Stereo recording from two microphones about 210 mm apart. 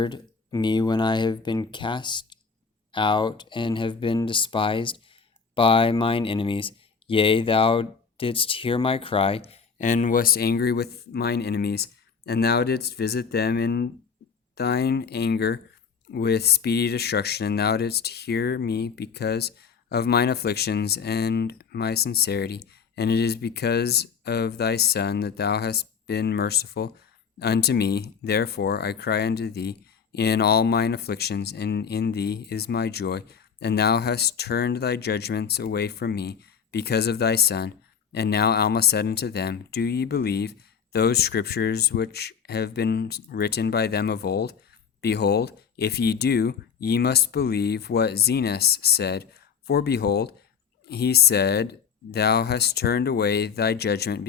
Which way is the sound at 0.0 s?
20° left (ahead or behind).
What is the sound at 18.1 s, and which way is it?
Speech, 50° left (ahead or behind).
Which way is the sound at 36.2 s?
50° left (ahead or behind).